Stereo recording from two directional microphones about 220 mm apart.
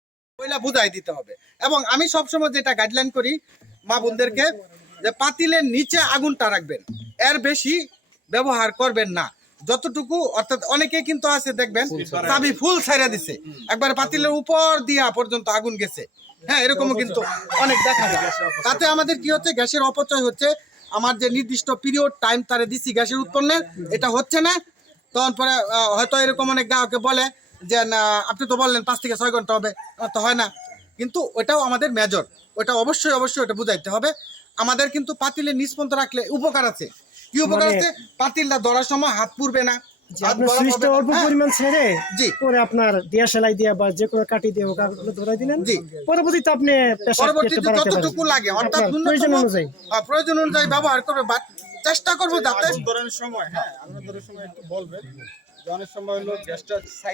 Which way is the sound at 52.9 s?
35° right (ahead or behind).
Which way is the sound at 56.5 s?
Centre (ahead or behind).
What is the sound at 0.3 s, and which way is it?
Speech, 5° right (ahead or behind).